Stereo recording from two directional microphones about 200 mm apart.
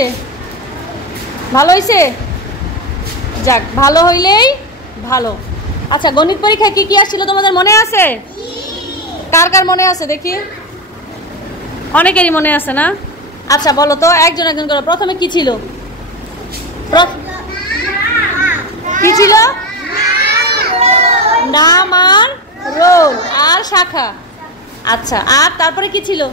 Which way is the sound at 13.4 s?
20° left (ahead or behind).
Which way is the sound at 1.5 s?
15° left (ahead or behind).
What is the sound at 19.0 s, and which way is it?
A child's voice, 15° left (ahead or behind).